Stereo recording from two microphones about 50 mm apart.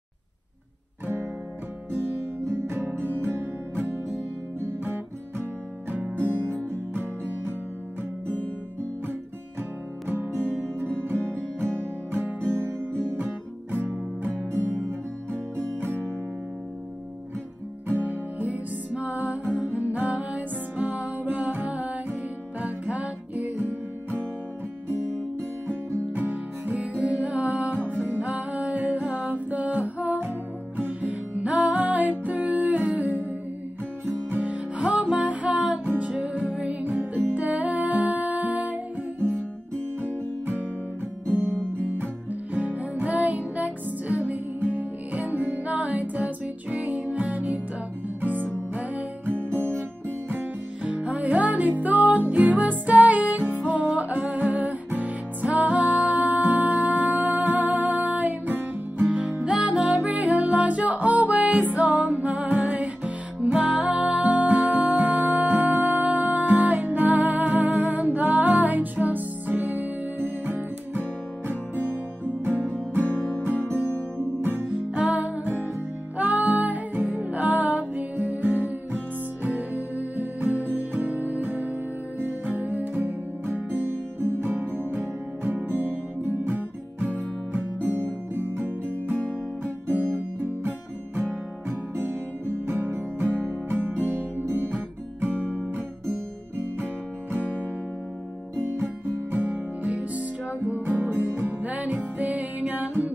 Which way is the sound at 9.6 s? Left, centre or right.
Right.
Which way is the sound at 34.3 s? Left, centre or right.
Right.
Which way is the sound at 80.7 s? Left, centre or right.
Right.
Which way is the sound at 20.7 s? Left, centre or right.
Right.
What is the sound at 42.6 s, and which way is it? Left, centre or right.
Music, right.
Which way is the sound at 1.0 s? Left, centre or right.
Right.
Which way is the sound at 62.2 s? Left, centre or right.
Right.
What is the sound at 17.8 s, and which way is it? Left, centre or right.
Music, right.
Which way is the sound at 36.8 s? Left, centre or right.
Right.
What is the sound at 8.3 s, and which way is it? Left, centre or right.
Music, left.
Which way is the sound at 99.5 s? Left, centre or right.
Right.